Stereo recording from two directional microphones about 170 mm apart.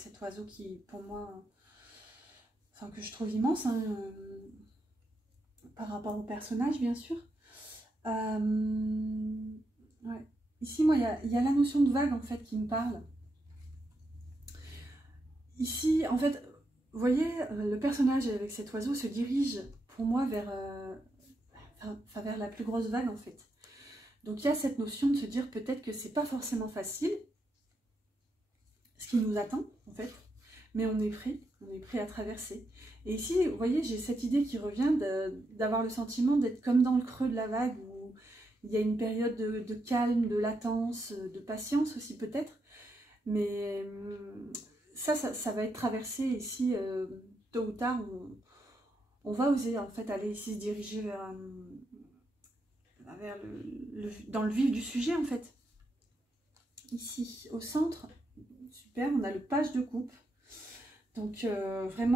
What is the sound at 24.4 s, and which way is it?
A woman's voice, 20° right (ahead or behind).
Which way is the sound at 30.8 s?
15° right (ahead or behind).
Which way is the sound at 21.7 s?
20° right (ahead or behind).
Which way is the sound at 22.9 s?
20° right (ahead or behind).